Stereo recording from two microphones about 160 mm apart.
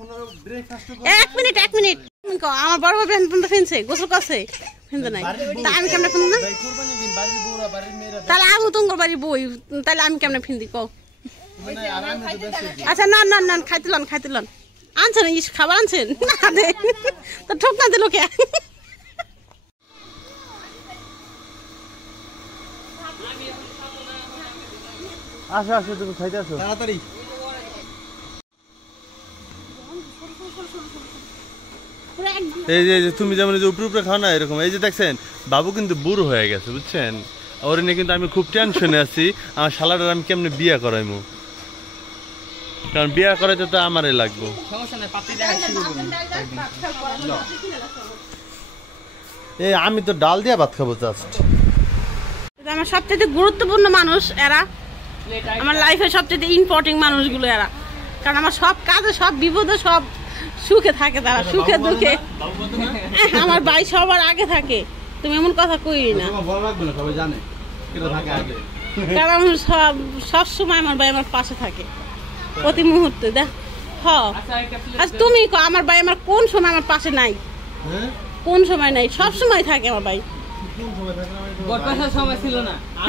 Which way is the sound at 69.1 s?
30° right (ahead or behind).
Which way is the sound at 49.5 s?
10° right (ahead or behind).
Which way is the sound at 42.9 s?
10° right (ahead or behind).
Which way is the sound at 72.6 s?
15° right (ahead or behind).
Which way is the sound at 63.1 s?
30° right (ahead or behind).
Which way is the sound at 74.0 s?
35° right (ahead or behind).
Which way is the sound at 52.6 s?
15° right (ahead or behind).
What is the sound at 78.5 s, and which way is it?
Speech, 30° right (ahead or behind).